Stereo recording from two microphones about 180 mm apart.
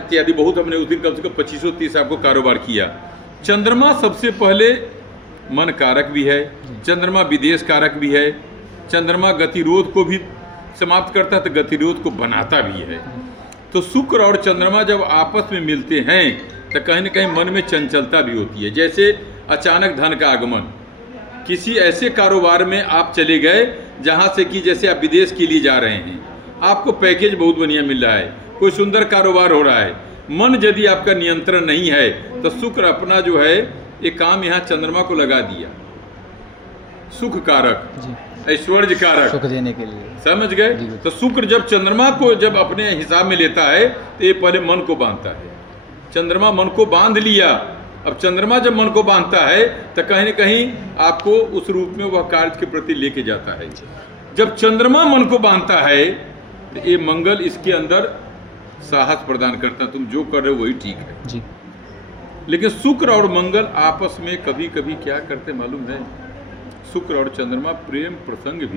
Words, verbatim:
इत्यादि बहुत हमने उस दिन कम से कम पच्चीस सौ तीस आपको कारोबार किया। चंद्रमा सबसे पहले मन कारक भी है, चंद्रमा विदेश कारक भी है, चंद्रमा गतिरोध को भी समाप्त करता है तो गतिरोध को बनाता भी है। तो शुक्र और चंद्रमा जब आपस में मिलते हैं तो कहीं ना कहीं मन में चंचलता भी होती है। जैसे अचानक धन का आगमन, किसी ऐसे कारोबार में आप चले गए जहां से कि जैसे आप विदेश के लिए जा रहे हैं, आपको पैकेज बहुत बढ़िया मिल रहा है, कोई सुंदर कारोबार हो रहा है, मन यदि आपका नियंत्रण नहीं है तो शुक्र अपना जो है एक काम यहाँ चंद्रमा को लगा दिया, सुख कारक, ऐश्वर्य कारक, सुख देने के लिए, समझ गए। तो शुक्र जब चंद्रमा को जब अपने हिसाब में लेता है तो ये पहले मन को बांधता है। चंद्रमा मन को बांध लिया, अब चंद्रमा जब मन को बांधता है तो कहीं न कहीं आपको उस रूप में वह कार्य के प्रति लेके जाता है। जब चंद्रमा मन को बांधता है तो ये मंगल इसके अंदर साहस प्रदान करता है, तुम जो कर रहे हो वही ठीक है जी। लेकिन शुक्र और मंगल आपस में कभी कभी क्या करते मालूम है, शुक्र और चंद्रमा प्रेम प्रसंग भी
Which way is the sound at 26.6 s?
90° right.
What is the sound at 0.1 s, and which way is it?
A man's voice, 90° right.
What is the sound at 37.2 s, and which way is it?
A man's voice, 90° right.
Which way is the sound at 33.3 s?
90° right.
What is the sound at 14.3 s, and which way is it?
A man's voice, 90° right.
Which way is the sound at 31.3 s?
85° right.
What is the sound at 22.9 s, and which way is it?
A man's voice, 90° right.